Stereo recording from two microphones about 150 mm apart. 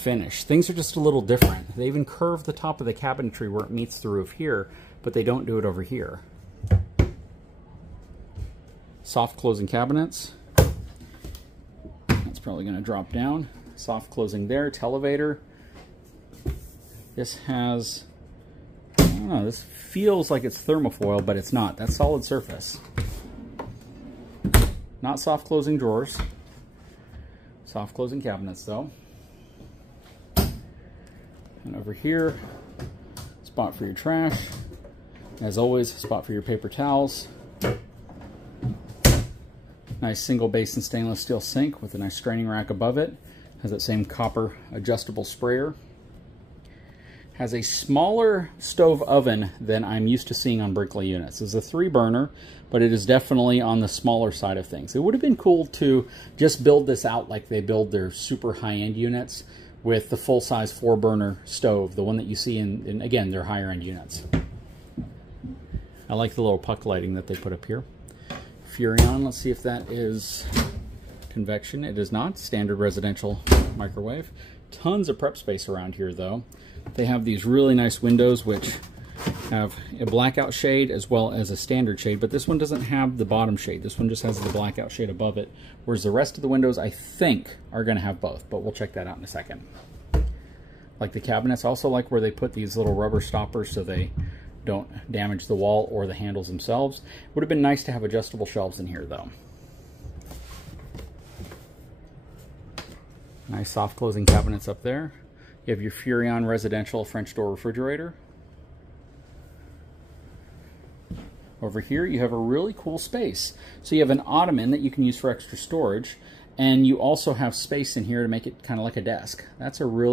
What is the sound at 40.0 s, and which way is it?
Speech, 25° left (ahead or behind).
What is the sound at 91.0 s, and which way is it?
Speech, 25° right (ahead or behind).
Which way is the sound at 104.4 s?
Centre (ahead or behind).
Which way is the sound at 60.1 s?
25° right (ahead or behind).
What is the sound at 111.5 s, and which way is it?
Speech, 20° right (ahead or behind).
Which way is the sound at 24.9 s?
20° right (ahead or behind).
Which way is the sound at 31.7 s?
20° left (ahead or behind).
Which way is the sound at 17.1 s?
30° right (ahead or behind).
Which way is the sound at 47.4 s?
5° right (ahead or behind).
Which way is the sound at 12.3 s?
35° right (ahead or behind).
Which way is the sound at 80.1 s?
35° right (ahead or behind).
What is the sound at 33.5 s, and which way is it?
Speech, 30° left (ahead or behind).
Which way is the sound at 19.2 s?
20° right (ahead or behind).